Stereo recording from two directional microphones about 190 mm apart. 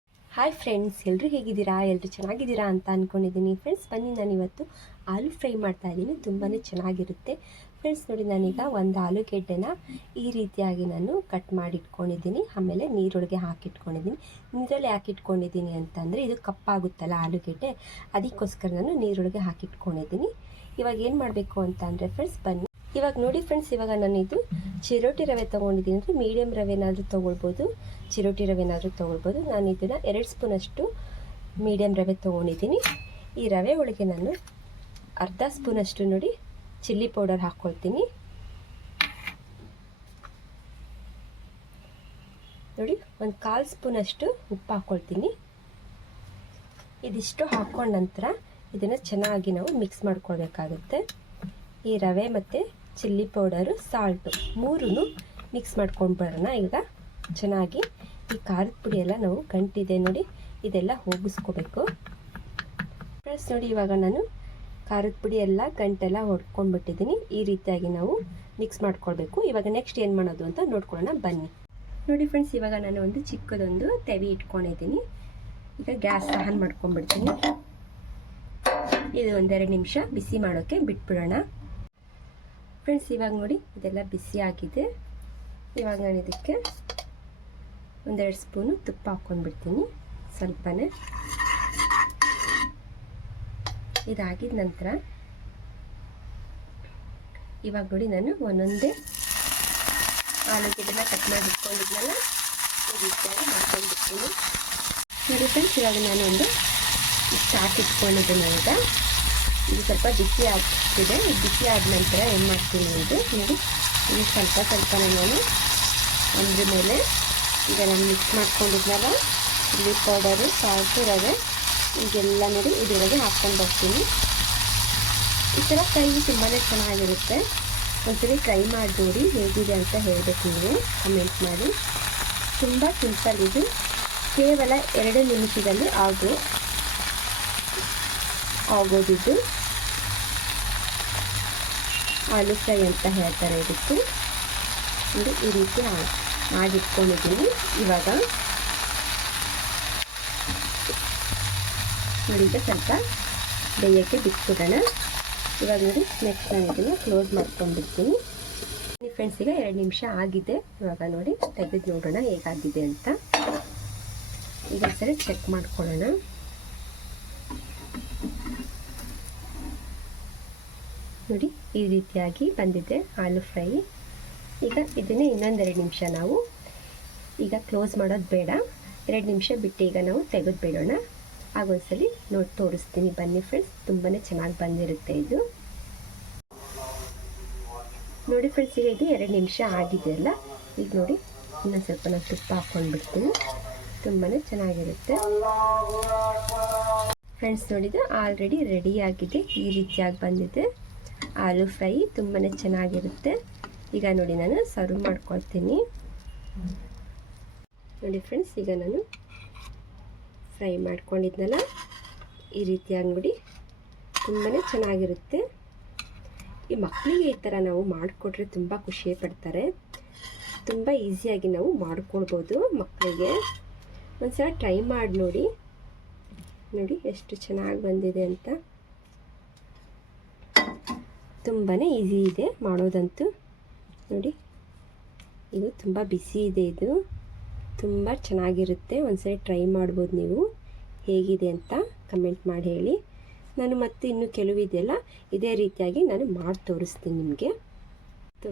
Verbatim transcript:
Hi friends, ಎಲ್ಲರೂ ಹೇಗಿದ್ದೀರಾ? ಎಲ್ಲರೂ ಚೆನ್ನಾಗಿದ್ದೀರಾ ಅಂತ ಅಂದ್ಕೊಂಡಿದ್ದೀನಿ. ಫ್ರೆಂಡ್ಸ್, ಬನ್ನಿ ನಾನಿವತ್ತು ಆಲೂ ಫ್ರೈ ಮಾಡ್ತಾ ಇದ್ದೀನಿ. ತುಂಬಾ ಚೆನ್ನಾಗಿರುತ್ತೆ. ಫ್ರೆಂಡ್ಸ್ ನೋಡಿ, ನಾನೀಗ ಒಂದು ಆಲೂಗೆಡ್ಡೆನ ಈ ರೀತಿಯಾಗಿ ನಾನು ಕಟ್ ಮಾಡಿ ಇಟ್ಕೊಂಡಿದ್ದೀನಿ. ಆಮೇಲೆ ನೀರೊಳಗೆ ಹಾಕಿಟ್ಕೊಂಡಿದ್ದೀನಿ. ನೀರಲ್ಲಿ ಹಾಕಿಟ್ಕೊಂಡಿದ್ದೀನಿ ಅಂತಂದರೆ ಇದು ಕಪ್ಪಾಗುತ್ತಲ್ಲ ಆಲೂಗೆಡ್ಡೆ, ಅದಕ್ಕೋಸ್ಕರ ನಾನು ನೀರೊಳಗೆ ಹಾಕಿಟ್ಕೊಂಡಿದ್ದೀನಿ. ಇವಾಗ ಏನು ಮಾಡಬೇಕು ಅಂತ ಅಂದರೆ ಫ್ರೆಂಡ್ಸ್ ಬನ್ನಿ. ಇವಾಗ ನೋಡಿ ಫ್ರೆಂಡ್ಸ್, ಇವಾಗ ನಾನು ಇದು ಚಿರೋಟಿ ರವೆ ತೊಗೊಂಡಿದ್ದೀನಿ. ಅಂದರೆ ಮೀಡಿಯಮ್ ರವೆನಾದರೂ ತೊಗೊಳ್ಬೋದು, ಚಿರೋಟಿ ರವೆನಾದರೂ ತೊಗೊಳ್ಬೋದು. ನಾನು ಇದನ್ನು ಎರಡು ಸ್ಪೂನಷ್ಟು ಮೀಡಿಯಮ್ ರವೆ ತೊಗೊಂಡಿದ್ದೀನಿ. ಈ ರವೆ ಒಳಗೆ ನಾನು ಅರ್ಧ ಸ್ಪೂನಷ್ಟು ನೋಡಿ ಚಿಲ್ಲಿ ಪೌಡರ್ ಹಾಕ್ಕೊಳ್ತೀನಿ. ನೋಡಿ, ಒಂದು ಕಾಲು ಸ್ಪೂನಷ್ಟು ಉಪ್ಪು ಹಾಕ್ಕೊಳ್ತೀನಿ. ಇದಿಷ್ಟು ಹಾಕ್ಕೊಂಡ ನಂತರ ಇದನ್ನು ಚೆನ್ನಾಗಿ ನಾವು ಮಿಕ್ಸ್ ಮಾಡ್ಕೊಳ್ಬೇಕಾಗುತ್ತೆ. ಈ ರವೆ ಮತ್ತು ಚಿಲ್ಲಿ ಪೌಡರು, ಸಾಲ್ಟು ಮೂರೂ ಮಿಕ್ಸ್ ಮಾಡ್ಕೊಂಡು ಬರೋಣ. ಈಗ ಚೆನ್ನಾಗಿ ಈ ಖಾರದ ಪುಡಿ ಎಲ್ಲ ನಾವು ಗಂಟಿದೆ ನೋಡಿ ಇದೆಲ್ಲ ಹೋಗಿಸ್ಕೋಬೇಕು. ಫ್ರೆಂಡ್ಸ್ ನೋಡಿ, ಇವಾಗ ನಾನು ಖಾರದ ಪುಡಿ ಎಲ್ಲ ಗಂಟೆಲ್ಲ ಹೊಡ್ಕೊಂಡ್ಬಿಟ್ಟಿದ್ದೀನಿ. ಈ ರೀತಿಯಾಗಿ ನಾವು ಮಿಕ್ಸ್ ಮಾಡ್ಕೊಳ್ಬೇಕು. ಇವಾಗ ನೆಕ್ಸ್ಟ್ ಏನು ಮಾಡೋದು ಅಂತ ನೋಡ್ಕೊಳ್ಳೋಣ ಬನ್ನಿ. ನೋಡಿ ಫ್ರೆಂಡ್ಸ್, ಇವಾಗ ನಾನು ಒಂದು ಚಿಕ್ಕದೊಂದು ತೆವಿ ಇಟ್ಕೊಂಡಿದ್ದೀನಿ. ಈಗ ಗ್ಯಾಸ್ ಆನ್ ಮಾಡ್ಕೊಂಡ್ಬಿಡ್ತೀನಿ. ಇದು ಒಂದೆರಡು ನಿಮಿಷ ಬಿಸಿ ಮಾಡೋಕ್ಕೆ ಬಿಟ್ಬಿಡೋಣ. ಫ್ರೆಂಡ್ಸ್ ಇವಾಗ ನೋಡಿ ಇದೆಲ್ಲ ಬಿಸಿ ಆಗಿದೆ. ಇವಾಗ ನಾನು ಇದಕ್ಕೆ ಒಂದೆರಡು ಸ್ಪೂನು ತುಪ್ಪ ಹಾಕ್ಕೊಂಡ್ಬಿಡ್ತೀನಿ, ಸ್ವಲ್ಪನೇ. ಇದಾಗಿದ ನಂತರ ಇವಾಗ ನೋಡಿ ನಾನು ಒಂದೊಂದೇ ಆಲೂಗೆಡ್ಡೆನ ಕಟ್ ಮಾಡಿ ಇಟ್ಕೊಂಡಿದ್ನಲ್ಲ ಈ ರೀತಿಯಾಗಿ ಮಾಡ್ಕೊಂಡ್ಬಿಡ್ತೀನಿ. ನೋಡಿ ಫ್ರೆಂಡ್ಸ್, ಇವಾಗ ನಾನು ಒಂದು ಇಷ್ಟು ಹಾಕಿಟ್ಕೊಂಡಿದ್ದೀನಿ. ಈಗ ಇದು ಸ್ವಲ್ಪ ಬಿಸಿ ಆಗ್ತಿದೆ. ಬಿಸಿ ಆದ ನಂತರ ಏನು ಮಾಡ್ತೀನಿ ಇದು ನೋಡಿ, ಇದು ಸ್ವಲ್ಪ ಸ್ವಲ್ಪ ನಾನು ಅಂದ್ರ ಮೇಲೆ ಈಗ ನಾನು ಮಿಕ್ಸ್ ಮಾಡ್ಕೊಂಡಿದ್ನಲ್ಲ ಚಿಲ್ಲಿ ಪೌಡರು, ಸಾಲ್ಟು, ರವೆ, ಈಗೆಲ್ಲ ನೋಡಿ ಇದರೊಳಗೆ ಹಾಕ್ಕೊಂಡು ಹೋಗ್ತೀನಿ. ಈ ಥರ ಫ್ರೈ ತುಂಬಾ ಚೆನ್ನಾಗಿರುತ್ತೆ. ಒಂದ್ಸರಿ ಟ್ರೈ ಮಾಡಿ ನೋಡಿ, ಹೇಗಿದೆ ಅಂತ ಹೇಳಬೇಕು ನೀವು ಕಮೆಂಟ್ ಮಾಡಿ. ತುಂಬ ಸಿಂಪಲ್ ಇದು, ಕೇವಲ ಎರಡು ನಿಮಿಷದಲ್ಲಿ ಆಗೋ ಆಗೋದಿದ್ದು ಆಲೂ ಫ್ರೈ ಅಂತ ಹೇಳ್ತಾರೆ ಇದಕ್ಕೆ. ಅಂದರೆ ಈ ರೀತಿ ಮಾಡಿಟ್ಕೊಂಡಿದ್ದೀನಿ. ಇವಾಗ ನೋಡಿ ಈಗ ಸ್ವಲ್ಪ ಬೇಯೋಕ್ಕೆ ಬಿಟ್ಬಿಡೋಣ. ಇವಾಗ ನೋಡಿ ನೆಕ್ಸ್ಟ್ ನಾನು ಇದನ್ನು ಕ್ಲೋಸ್ ಮಾಡ್ಕೊಂಡ್ಬಿಡ್ತೀನಿ. ಫ್ರೆಂಡ್ಸ್ ಈಗ ಎರಡು ನಿಮಿಷ ಆಗಿದೆ. ಇವಾಗ ನೋಡಿ ತೆಗೆದು ನೋಡೋಣ ಹೇಗಾಗಿದೆ ಅಂತ. ಈಗ ಸರಿ ಚೆಕ್ ಮಾಡ್ಕೊಳ್ಳೋಣ. ನೋಡಿ ಈ ರೀತಿಯಾಗಿ ಬಂದಿದೆ ಆಲೂ ಫ್ರೈ. ಈಗ ಇದನ್ನೇ ಇನ್ನೊಂದೆರಡು ನಿಮಿಷ ನಾವು ಈಗ ಕ್ಲೋಸ್ ಮಾಡೋದು ಬೇಡ, ಎರಡು ನಿಮಿಷ ಬಿಟ್ಟು ಈಗ ನಾವು ತೆಗೆದು ಬಿಡೋಣ. ಆಗೊಂದ್ಸಲಿ ನೋಡಿ ತೋರಿಸ್ತೀನಿ ಬನ್ನಿ ಫ್ರೆಂಡ್ಸ್. ತುಂಬಾ ಚೆನ್ನಾಗಿ ಬಂದಿರುತ್ತೆ ಇದು. ನೋಡಿ ಫ್ರೆಂಡ್ಸ್, ಈಗ ಇದು ಎರಡು ನಿಮಿಷ ಆಗಿದೆ ಅಲ್ಲ. ಈಗ ನೋಡಿ ಇನ್ನೊಂದು ಸ್ವಲ್ಪ ನಾನು ತುಪ್ಪ ಹಾಕ್ಕೊಂಡ್ಬಿಡ್ತೀನಿ. ತುಂಬಾ ಚೆನ್ನಾಗಿರುತ್ತೆ ಫ್ರೆಂಡ್ಸ್. ನೋಡಿದ್ದು ಆಲ್ರೆಡಿ ರೆಡಿಯಾಗಿದೆ. ಈ ರೀತಿಯಾಗಿ ಬಂದಿದೆ ಆಲೂ ಫ್ರೈ. ತುಂಬಾ ಚೆನ್ನಾಗಿರುತ್ತೆ. ಈಗ ನೋಡಿ ನಾನು ಸರ್ವ್ ಮಾಡ್ಕೊಳ್ತೀನಿ. ನೋಡಿ ಫ್ರೆಂಡ್ಸ್, ಈಗ ನಾನು ಫ್ರೈ ಮಾಡ್ಕೊಂಡಿದ್ನಲ್ಲ ಈ ರೀತಿಯಾಗಿ ನೋಡಿ ತುಂಬಾ ಚೆನ್ನಾಗಿರುತ್ತೆ. ಈ ಮಕ್ಕಳಿಗೆ ಈ ಥರ ನಾವು ಮಾಡಿಕೊಟ್ರೆ ತುಂಬ ಖುಷಿ ಪಡ್ತಾರೆ. ತುಂಬ ಈಸಿಯಾಗಿ ನಾವು ಮಾಡ್ಕೊಳ್ಬೋದು ಮಕ್ಕಳಿಗೆ. ಒಂದ್ಸಲ ಟ್ರೈ ಮಾಡಿ ನೋಡಿ. ನೋಡಿ ಎಷ್ಟು ಚೆನ್ನಾಗಿ ಬಂದಿದೆ ಅಂತ. ತುಂಬಾ ಈಸಿ ಇದೆ ಮಾಡೋದಂತೂ. ನೋಡಿ ಇದು ತುಂಬ ಬಿಸಿ ಇದೆ. ಇದು ತುಂಬ ಚೆನ್ನಾಗಿರುತ್ತೆ. ಒಂದ್ಸರಿ ಟ್ರೈ ಮಾಡ್ಬೋದು ನೀವು. ಹೇಗಿದೆ ಅಂತ ಕಮೆಂಟ್ ಮಾಡಿ ಹೇಳಿ. ನಾನು ಮತ್ತೆ ಇನ್ನೂ ಕೆಲವಿದೆಯಲ್ಲ ಇದೇ ರೀತಿಯಾಗಿ ನಾನು ಮಾಡಿ ತೋರಿಸ್ತೀನಿ ನಿಮಗೆ.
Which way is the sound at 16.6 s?
30° right (ahead or behind).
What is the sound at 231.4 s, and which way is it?
A woman's voice, 30° right (ahead or behind).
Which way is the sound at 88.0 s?
50° right (ahead or behind).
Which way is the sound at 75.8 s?
55° right (ahead or behind).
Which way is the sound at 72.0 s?
55° right (ahead or behind).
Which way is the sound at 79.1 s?
50° right (ahead or behind).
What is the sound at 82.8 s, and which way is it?
A woman's voice, 55° right (ahead or behind).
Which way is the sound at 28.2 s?
30° right (ahead or behind).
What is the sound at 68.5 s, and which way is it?
A woman's voice, 25° right (ahead or behind).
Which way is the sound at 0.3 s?
30° right (ahead or behind).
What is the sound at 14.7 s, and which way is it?
A woman's voice, 30° right (ahead or behind).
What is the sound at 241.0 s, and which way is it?
A woman's voice, 30° right (ahead or behind).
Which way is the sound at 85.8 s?
55° right (ahead or behind).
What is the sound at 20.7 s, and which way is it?
A woman's voice, 30° right (ahead or behind).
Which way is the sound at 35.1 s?
30° right (ahead or behind).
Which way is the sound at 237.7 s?
30° right (ahead or behind).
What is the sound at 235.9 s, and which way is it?
A woman's voice, 35° right (ahead or behind).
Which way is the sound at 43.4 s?
35° right (ahead or behind).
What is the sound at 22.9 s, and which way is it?
A woman's voice, 25° right (ahead or behind).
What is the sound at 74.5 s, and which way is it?
Speech, 30° right (ahead or behind).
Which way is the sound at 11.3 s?
25° right (ahead or behind).